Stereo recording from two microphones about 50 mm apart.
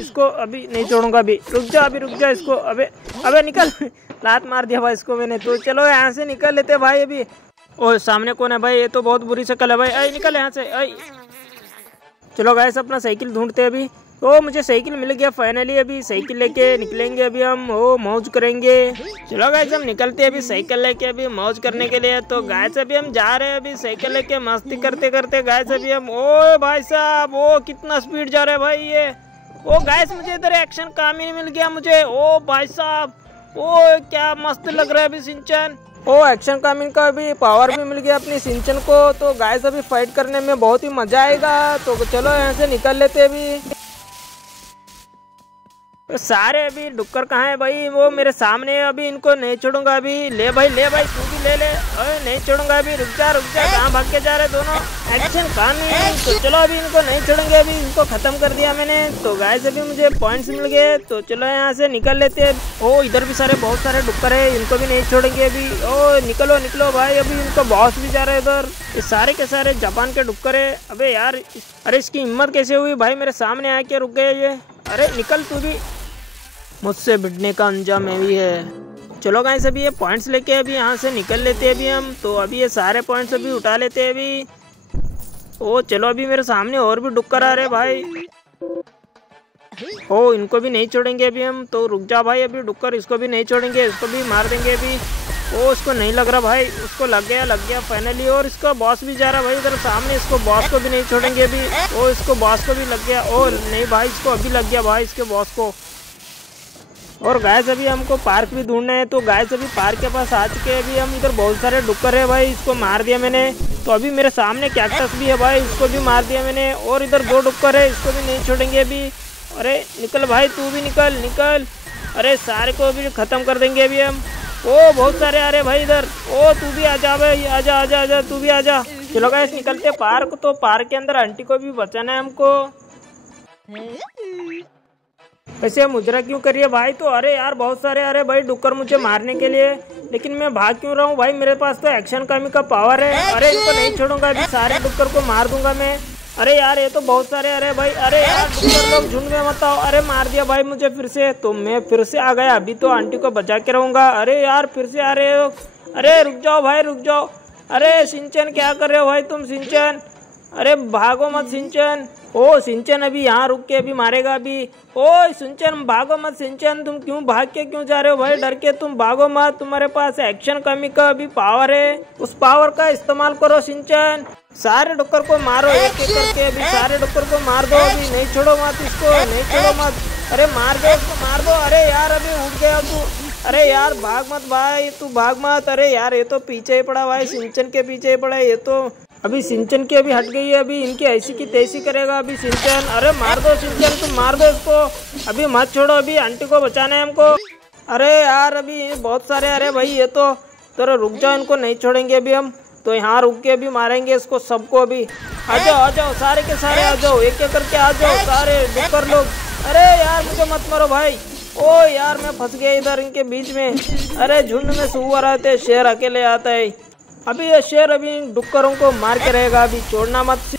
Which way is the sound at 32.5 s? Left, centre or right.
Left.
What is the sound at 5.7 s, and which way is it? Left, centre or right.
Speech, left.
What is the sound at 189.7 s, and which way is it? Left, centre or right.
A woman's voice, left.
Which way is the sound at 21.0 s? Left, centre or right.
Left.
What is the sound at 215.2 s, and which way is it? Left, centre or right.
A man's voice, left.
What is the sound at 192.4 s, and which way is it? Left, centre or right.
Speech, centre.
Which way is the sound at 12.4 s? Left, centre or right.
Left.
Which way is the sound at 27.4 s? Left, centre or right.
Left.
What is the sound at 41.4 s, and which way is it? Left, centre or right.
Speech, centre.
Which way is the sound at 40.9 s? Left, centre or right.
Left.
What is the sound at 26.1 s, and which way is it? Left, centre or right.
Speech, left.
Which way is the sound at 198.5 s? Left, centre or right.
Left.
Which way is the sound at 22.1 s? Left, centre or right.
Left.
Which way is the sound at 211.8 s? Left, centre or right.
Left.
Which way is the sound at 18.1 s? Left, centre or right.
Left.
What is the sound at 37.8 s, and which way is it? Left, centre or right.
Speech, left.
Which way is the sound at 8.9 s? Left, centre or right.
Left.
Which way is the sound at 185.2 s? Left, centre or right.
Left.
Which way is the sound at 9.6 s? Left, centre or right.
Left.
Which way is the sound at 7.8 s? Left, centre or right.
Left.